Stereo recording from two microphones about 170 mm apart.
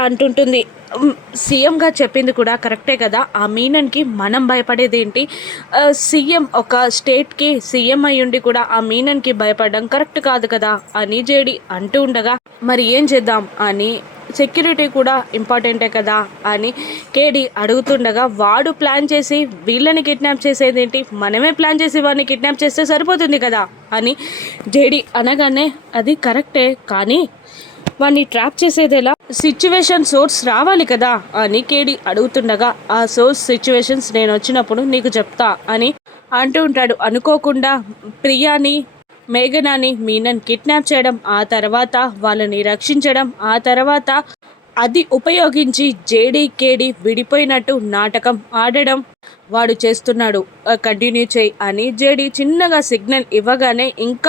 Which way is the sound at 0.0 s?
30° left (ahead or behind).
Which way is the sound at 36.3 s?
15° left (ahead or behind).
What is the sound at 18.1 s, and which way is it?
Speech, 20° left (ahead or behind).